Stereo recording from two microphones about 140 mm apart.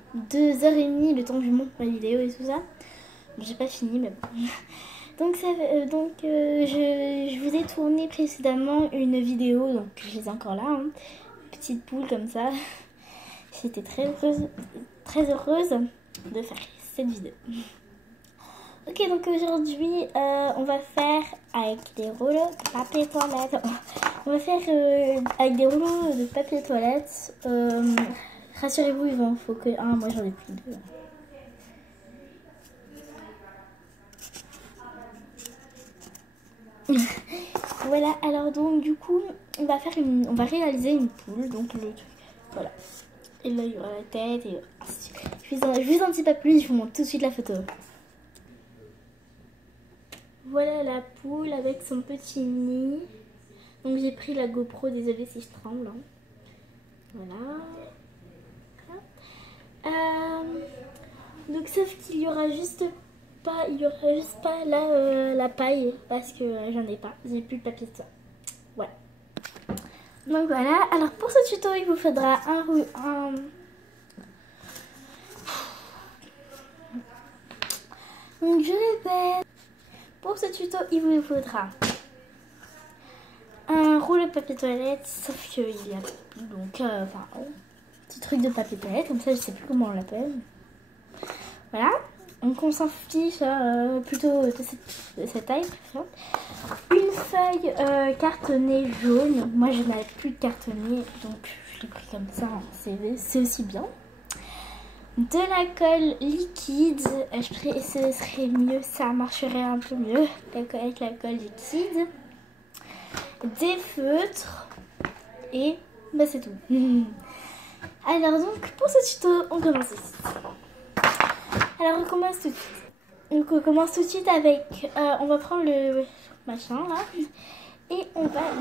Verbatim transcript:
deux heures trente le temps que je monte ma vidéo et tout ça. Bon, j'ai pas fini mais bon. Donc, ça, euh, donc euh, je, je vous ai tourné précédemment une vidéo, donc je les ai encore là, hein. Petite poule comme ça. J'étais très heureuse, très heureuse de faire cette vidéo. Ok, donc aujourd'hui euh, on va faire avec des rouleaux de papier toilette. On va faire euh, avec des rouleaux de papier toilette. Euh, Rassurez-vous, il en faut que un. Moi j'en ai pris deux. Voilà, alors donc du coup on va faire une, on va réaliser une poule, donc le truc, voilà. Et là il y aura la tête et je vous en, je vous en dis pas plus, je vous montre tout de suite la photo. Voilà la poule avec son petit nid. Donc j'ai pris la GoPro, désolée si je tremble. Hein. Voilà. Euh, donc sauf qu'il y aura juste pas, il y aura juste pas là euh, la paille parce que euh, j'en ai pas, j'ai plus de papier de soie. Voilà. Donc voilà. Alors pour ce tuto, il vous faudra un rouleau, un donc je répète. Pour ce tuto, il vous faudra un rouleau de papier toilette, sauf qu'il y a donc euh, enfin un petit truc de papier toilette, comme ça je sais plus comment on l'appelle. Voilà. Donc on s'en fiche euh, plutôt de cette, de cette taille. Une feuille euh, cartonnée jaune. Moi je n'avais plus de cartonné, donc je l'ai pris comme ça en C V, c'est aussi bien. De la colle liquide, je ferai, ce serait mieux, ça marcherait un peu mieux avec la colle liquide. Des feutres et bah c'est tout. Alors donc pour ce tuto, on commence ici. Alors on commence tout de suite. Donc on commence tout de suite avec, euh, on va prendre le machin là et on va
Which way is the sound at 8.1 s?
Centre (ahead or behind).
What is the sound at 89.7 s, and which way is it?
Speech, 20° right (ahead or behind).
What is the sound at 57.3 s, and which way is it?
A woman's voice, 35° right (ahead or behind).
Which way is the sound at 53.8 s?
35° right (ahead or behind).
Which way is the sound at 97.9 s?
5° right (ahead or behind).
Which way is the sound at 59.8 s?
35° right (ahead or behind).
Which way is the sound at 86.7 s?
Centre (ahead or behind).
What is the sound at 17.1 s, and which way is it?
Speech, 60° right (ahead or behind).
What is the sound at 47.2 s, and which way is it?
Speech, 55° right (ahead or behind).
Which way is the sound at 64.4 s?
35° right (ahead or behind).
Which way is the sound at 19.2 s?
60° right (ahead or behind).